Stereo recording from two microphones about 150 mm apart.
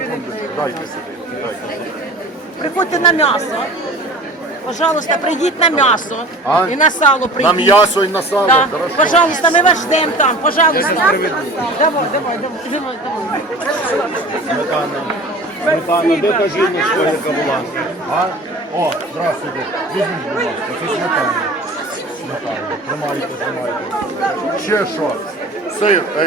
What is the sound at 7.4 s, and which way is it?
A man's voice, 25° left (ahead or behind).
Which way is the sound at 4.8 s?
50° left (ahead or behind).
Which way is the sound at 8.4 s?
50° left (ahead or behind).